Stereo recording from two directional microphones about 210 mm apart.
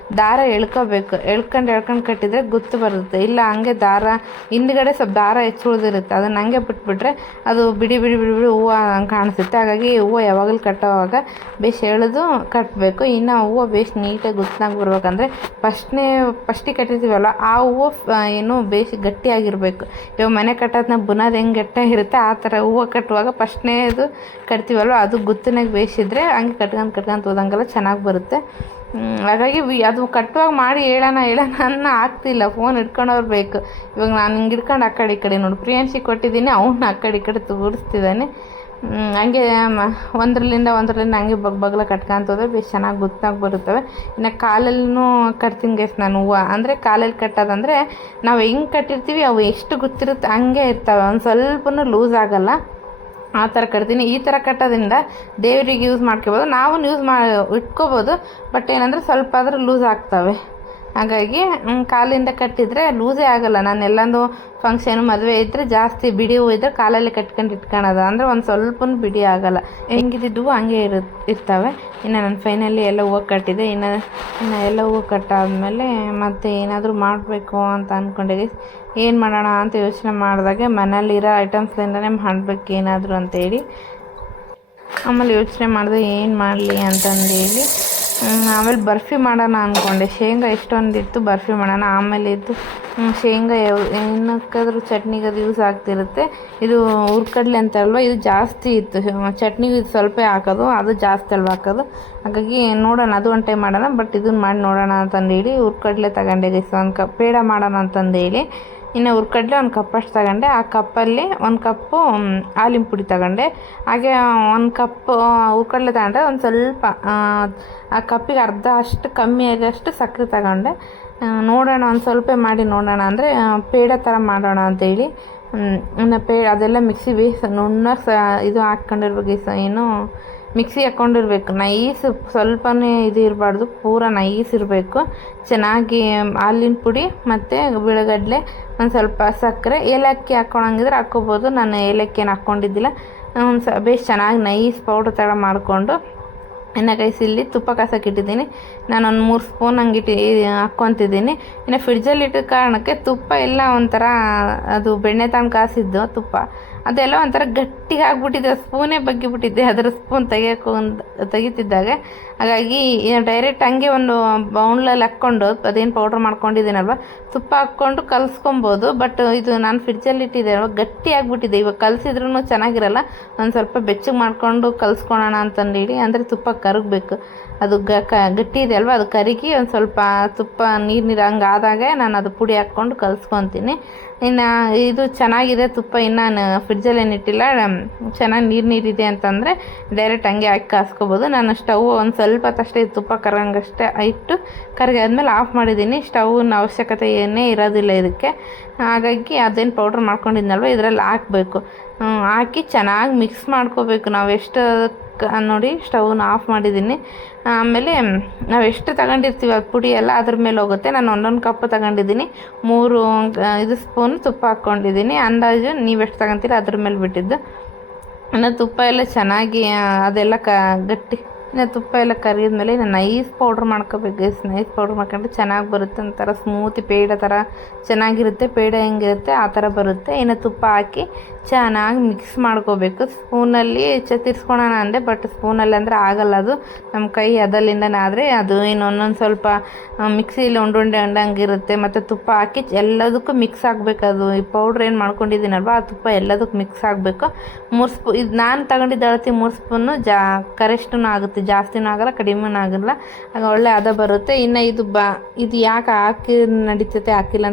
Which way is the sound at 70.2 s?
10° left (ahead or behind).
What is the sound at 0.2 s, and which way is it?
A woman's voice, 15° left (ahead or behind).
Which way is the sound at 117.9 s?
25° left (ahead or behind).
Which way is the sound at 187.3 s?
10° left (ahead or behind).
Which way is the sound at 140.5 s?
15° left (ahead or behind).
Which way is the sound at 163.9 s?
10° left (ahead or behind).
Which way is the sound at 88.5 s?
10° left (ahead or behind).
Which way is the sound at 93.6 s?
15° left (ahead or behind).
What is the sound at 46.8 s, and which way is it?
A woman's voice, 15° left (ahead or behind).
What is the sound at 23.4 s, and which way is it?
A woman's voice, 10° left (ahead or behind).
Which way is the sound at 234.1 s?
10° left (ahead or behind).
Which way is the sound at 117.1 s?
15° left (ahead or behind).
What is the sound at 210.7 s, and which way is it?
A woman's voice, 10° left (ahead or behind).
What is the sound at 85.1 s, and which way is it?
Speech, 15° left (ahead or behind).